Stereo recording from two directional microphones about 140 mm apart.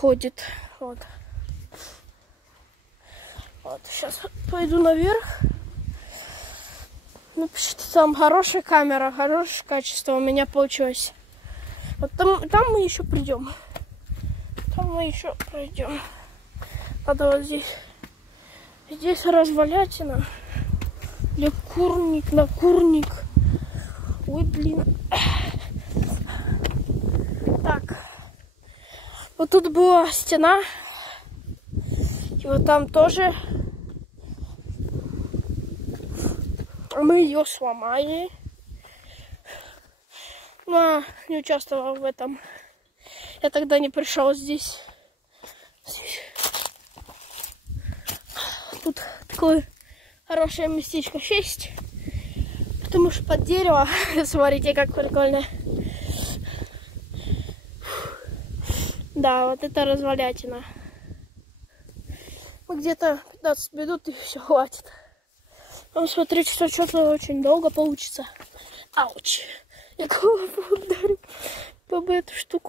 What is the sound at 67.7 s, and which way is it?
Speech, 30° right (ahead or behind).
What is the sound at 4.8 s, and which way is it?
A woman's voice, centre (ahead or behind).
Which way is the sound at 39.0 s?
50° right (ahead or behind).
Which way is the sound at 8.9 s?
20° right (ahead or behind).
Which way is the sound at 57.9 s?
30° right (ahead or behind).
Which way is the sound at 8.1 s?
30° right (ahead or behind).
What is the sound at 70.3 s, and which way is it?
Speech, 15° right (ahead or behind).